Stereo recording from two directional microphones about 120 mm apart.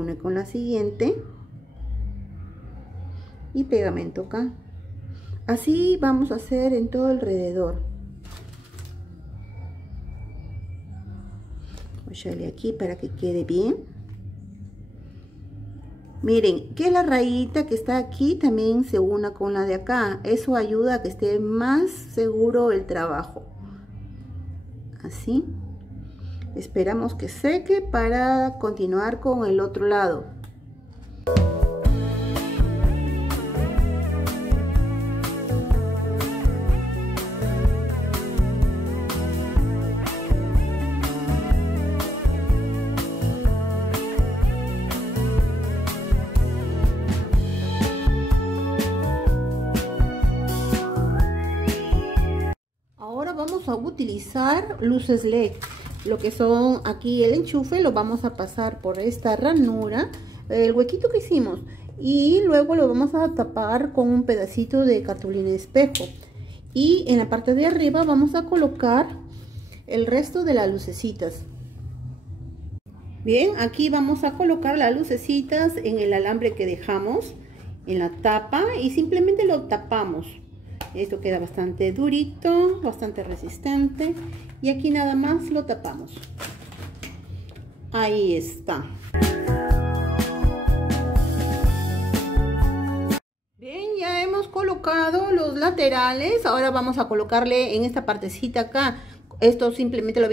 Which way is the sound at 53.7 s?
35° right (ahead or behind).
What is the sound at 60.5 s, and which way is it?
A woman's voice, 30° right (ahead or behind).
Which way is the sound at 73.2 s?
60° right (ahead or behind).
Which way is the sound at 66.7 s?
45° right (ahead or behind).